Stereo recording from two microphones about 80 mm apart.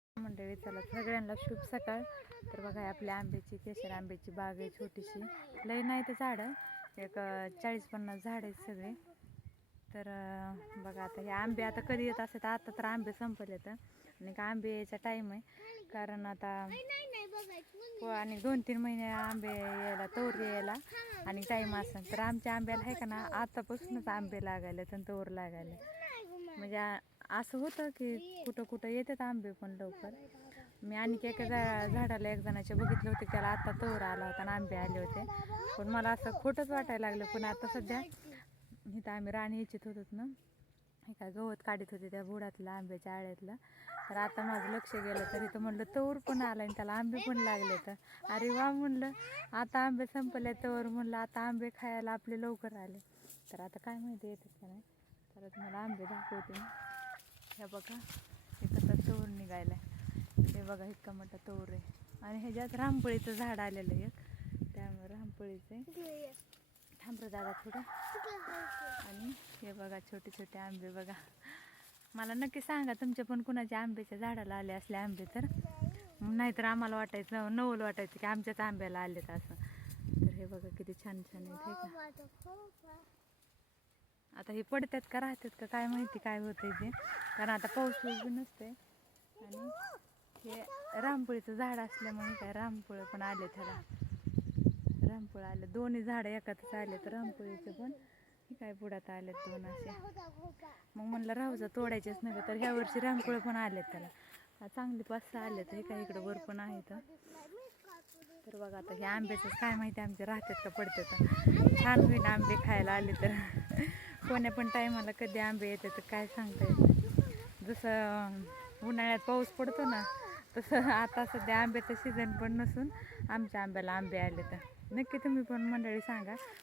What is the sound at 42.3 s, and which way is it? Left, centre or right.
A child's voice, left.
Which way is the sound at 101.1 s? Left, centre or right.
Centre.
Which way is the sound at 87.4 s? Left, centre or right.
Centre.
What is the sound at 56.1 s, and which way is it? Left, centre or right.
Speech, left.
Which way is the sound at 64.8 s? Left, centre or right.
Centre.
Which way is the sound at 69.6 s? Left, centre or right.
Right.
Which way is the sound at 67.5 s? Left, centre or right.
Left.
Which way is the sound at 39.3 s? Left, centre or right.
Left.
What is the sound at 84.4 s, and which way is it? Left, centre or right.
Oink, centre.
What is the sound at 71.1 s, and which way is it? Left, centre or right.
Speech, centre.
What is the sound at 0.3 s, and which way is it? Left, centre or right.
Speech, left.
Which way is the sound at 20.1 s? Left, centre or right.
Left.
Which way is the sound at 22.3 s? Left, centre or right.
Left.